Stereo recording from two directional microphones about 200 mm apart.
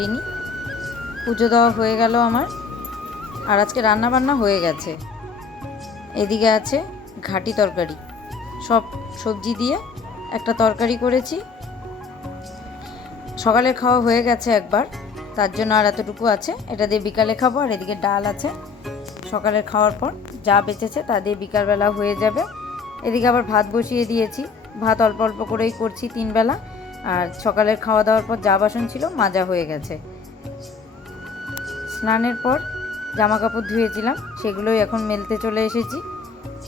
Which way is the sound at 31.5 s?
Centre (ahead or behind).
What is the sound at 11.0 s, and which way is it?
A woman's voice, 20° left (ahead or behind).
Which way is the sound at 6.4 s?
20° left (ahead or behind).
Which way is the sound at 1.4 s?
20° left (ahead or behind).